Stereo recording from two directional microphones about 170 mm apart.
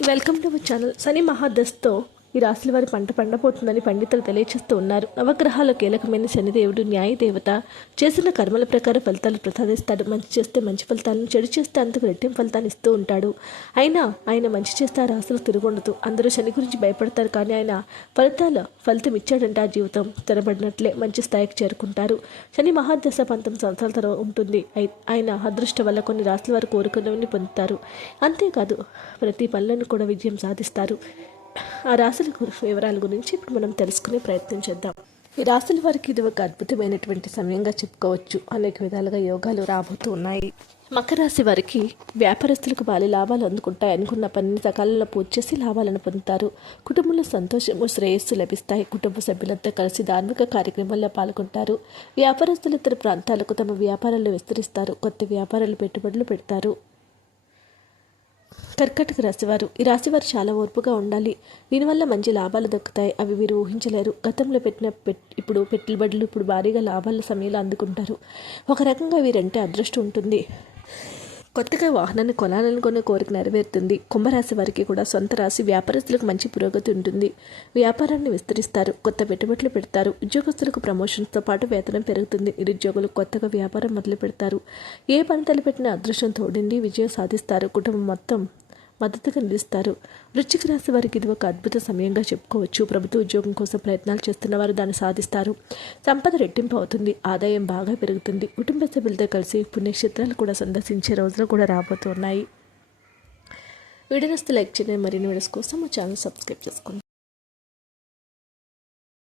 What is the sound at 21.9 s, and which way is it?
Speech, 40° left (ahead or behind).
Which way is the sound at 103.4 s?
35° left (ahead or behind).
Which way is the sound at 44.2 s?
30° left (ahead or behind).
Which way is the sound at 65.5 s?
30° left (ahead or behind).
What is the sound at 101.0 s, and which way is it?
Speech, 80° left.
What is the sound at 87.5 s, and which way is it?
Speech, 35° left (ahead or behind).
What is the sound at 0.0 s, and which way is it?
A woman's voice, 50° left (ahead or behind).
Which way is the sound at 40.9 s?
35° left (ahead or behind).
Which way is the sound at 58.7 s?
35° left (ahead or behind).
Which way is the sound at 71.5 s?
35° left (ahead or behind).